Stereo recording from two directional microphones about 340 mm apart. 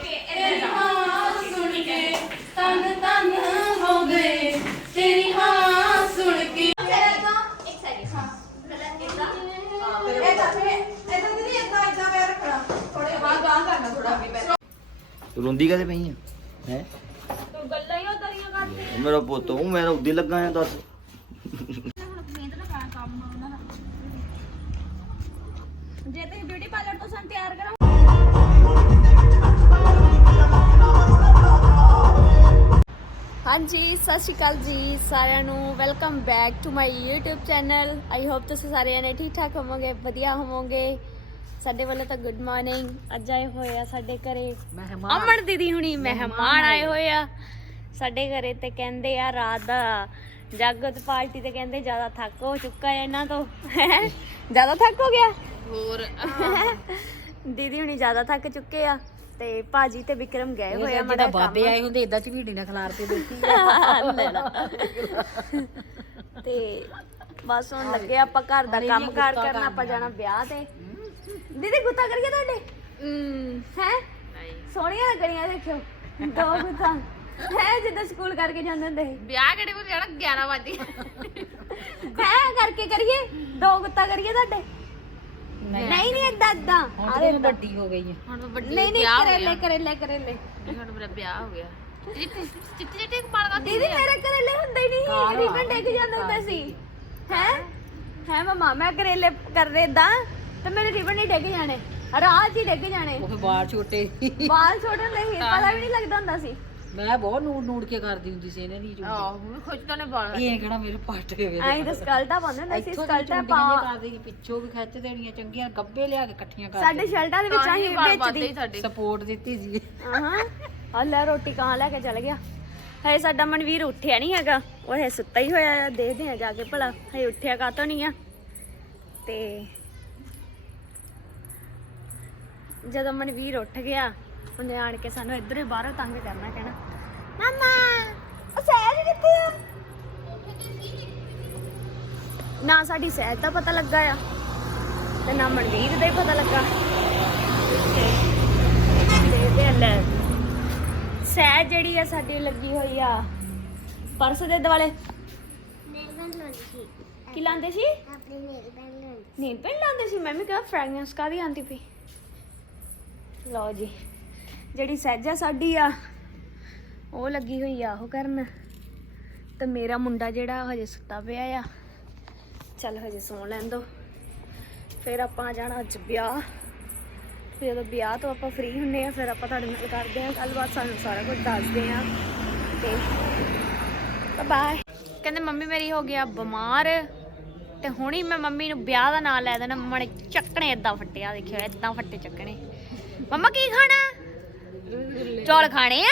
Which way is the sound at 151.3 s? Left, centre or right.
Centre.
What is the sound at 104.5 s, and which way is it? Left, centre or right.
A woman's voice, centre.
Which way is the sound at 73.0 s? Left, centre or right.
Centre.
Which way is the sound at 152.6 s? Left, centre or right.
Centre.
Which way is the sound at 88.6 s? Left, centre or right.
Centre.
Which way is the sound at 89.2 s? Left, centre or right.
Centre.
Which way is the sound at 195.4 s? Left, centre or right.
Centre.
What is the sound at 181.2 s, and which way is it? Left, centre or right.
Vehicle, left.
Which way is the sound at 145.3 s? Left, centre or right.
Centre.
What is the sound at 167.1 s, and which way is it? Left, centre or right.
A woman's voice, centre.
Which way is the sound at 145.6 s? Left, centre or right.
Centre.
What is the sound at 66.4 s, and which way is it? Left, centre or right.
Speech, centre.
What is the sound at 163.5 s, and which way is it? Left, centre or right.
A woman's voice, centre.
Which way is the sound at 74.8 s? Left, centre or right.
Centre.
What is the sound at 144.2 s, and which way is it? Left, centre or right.
Vehicle, centre.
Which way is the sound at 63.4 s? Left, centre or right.
Centre.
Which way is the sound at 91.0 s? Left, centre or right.
Centre.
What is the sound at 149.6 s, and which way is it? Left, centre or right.
Vehicle, centre.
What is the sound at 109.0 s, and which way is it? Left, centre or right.
A woman's voice, centre.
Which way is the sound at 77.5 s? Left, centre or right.
Centre.